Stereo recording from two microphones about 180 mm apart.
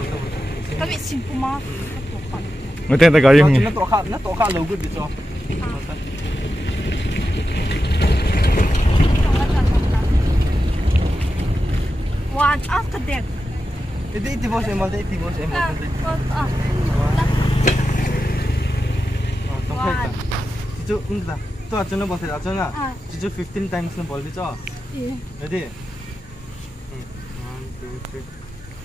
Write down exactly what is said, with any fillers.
Tapi simpuma tokan. Ngete ta gari hang. Na toka na toka logo dicho. Wan after that. Iti iti bos emal, iti bos emal. Ah. Ah. Itu unta. Tu aja na bos aja na. Itu fifteen times na bol dicho. Iya. Ready? one two three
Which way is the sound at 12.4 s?
5° left (ahead or behind).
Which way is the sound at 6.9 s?
80° left.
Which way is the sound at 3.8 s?
20° right (ahead or behind).